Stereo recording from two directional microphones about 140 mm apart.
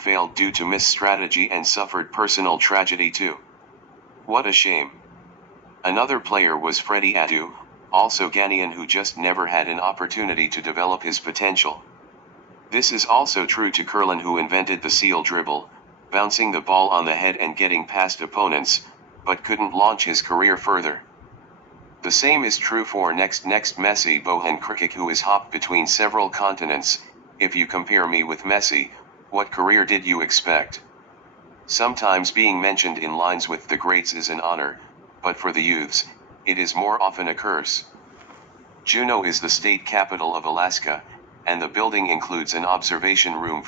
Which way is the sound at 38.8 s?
25° right (ahead or behind).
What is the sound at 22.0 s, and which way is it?
Speech, 25° right (ahead or behind).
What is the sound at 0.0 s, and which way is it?
Speech, 25° right (ahead or behind).